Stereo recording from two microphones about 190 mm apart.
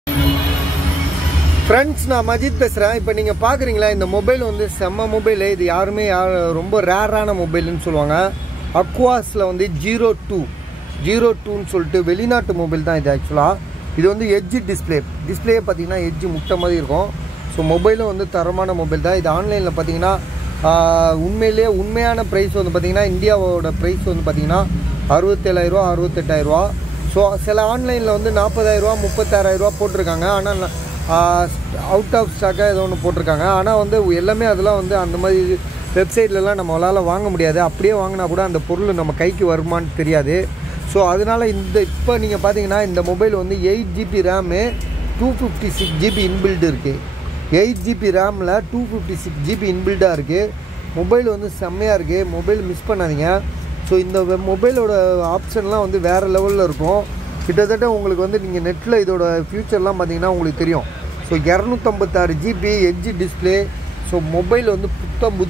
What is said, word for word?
Friends, நான் மஜித் பேசுகிறேன். இப்போ நீங்கள் பார்க்குறீங்களா, இந்த மொபைல் வந்து செம்ம மொபைலு. இது யாருமே யார் ரொம்ப ரேரான மொபைலுன்னு சொல்லுவாங்க. அக்வாஸில் வந்து ஜீரோ டூ ஜீரோ டூன்னு சொல்லிட்டு வெளிநாட்டு மொபைல் தான் இது. ஆக்சுவலாக இது வந்து எட்ஜ் டிஸ்பிளே டிஸ்பிளே பார்த்தீங்கன்னா எட்ஜ் முட்டை மாதிரி இருக்கும். ஸோ மொபைலும் வந்து தரமான மொபைல் தான். இது ஆன்லைனில் பார்த்தீங்கன்னா உண்மையிலே உண்மையான ப்ரைஸ் வந்து பார்த்திங்கன்னா இந்தியாவோட ப்ரைஸ் வந்து பார்த்திங்கன்னா அறுபத்தேழாயிரரூவா அறுபத்தெட்டாயிரரூவா. ஸோ சில ஆன்லைனில் வந்து நாற்பதாயிரரூவா முப்பத்தாறாயிரரூவா போட்டிருக்காங்க. ஆனால் அவுட் ஆஃப் ஸ்டாக்காக ஏதோ ஒன்று போட்டிருக்காங்க. ஆனால் வந்து எல்லாமே அதெல்லாம் வந்து அந்த மாதிரி வெப்சைட்லலாம் நம்மளால் வாங்க முடியாது. அப்படியே வாங்கினா கூட அந்த பொருள் நம்ம கைக்கு வருமானு தெரியாது. ஸோ அதனால் இந்த இப்போ நீங்கள் பார்த்தீங்கன்னா இந்த மொபைல் வந்து eight GB RAM two fifty six GB inbuilt இருக்குது. Eight GB ரேமில் two fifty six GB இன்பில்டாக இருக்குது. மொபைல் வந்து செம்மையாக இருக்குது. மொபைல் மிஸ் பண்ணாதீங்க. ஸோ இந்த மொபைலோட ஆப்ஷன்லாம் வந்து வேறு லெவலில் இருக்கும். கிட்டத்தட்ட உங்களுக்கு வந்து நீங்கள் நெட்டில் இதோட ஃபியூச்சர்லாம் பார்த்தீங்கன்னா உங்களுக்கு தெரியும். So இரநூத்தம்பத்தாறு GB edge display. So mobile வந்து புத்தம்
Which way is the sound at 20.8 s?
25° right (ahead or behind).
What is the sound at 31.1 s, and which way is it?
Speech, 10° right (ahead or behind).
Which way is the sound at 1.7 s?
10° right (ahead or behind).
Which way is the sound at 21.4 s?
5° right (ahead or behind).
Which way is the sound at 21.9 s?
5° right (ahead or behind).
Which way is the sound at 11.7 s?
10° right (ahead or behind).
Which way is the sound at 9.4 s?
Centre (ahead or behind).